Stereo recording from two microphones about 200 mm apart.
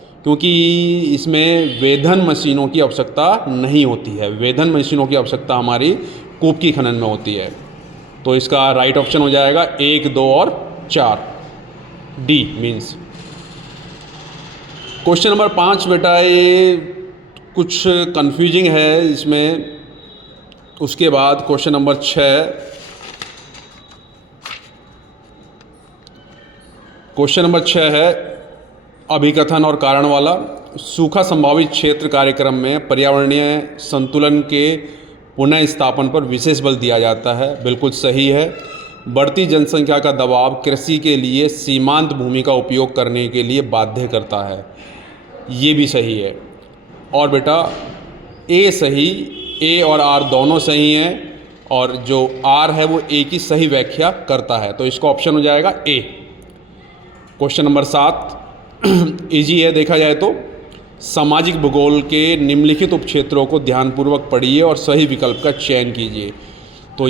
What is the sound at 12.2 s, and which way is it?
Speech, 30° right (ahead or behind).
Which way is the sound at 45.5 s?
30° right (ahead or behind).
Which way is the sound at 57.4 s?
30° right (ahead or behind).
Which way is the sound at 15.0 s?
30° right (ahead or behind).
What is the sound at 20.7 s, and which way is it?
Speech, 30° right (ahead or behind).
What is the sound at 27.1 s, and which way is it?
A man's voice, 30° right (ahead or behind).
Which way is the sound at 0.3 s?
30° right (ahead or behind).